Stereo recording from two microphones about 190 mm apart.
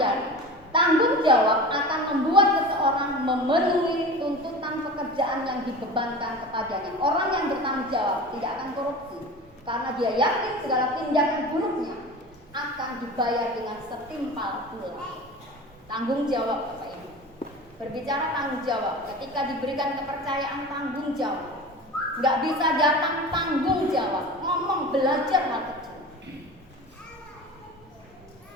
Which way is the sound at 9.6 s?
25° right (ahead or behind).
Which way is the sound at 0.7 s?
25° right (ahead or behind).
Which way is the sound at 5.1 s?
25° right (ahead or behind).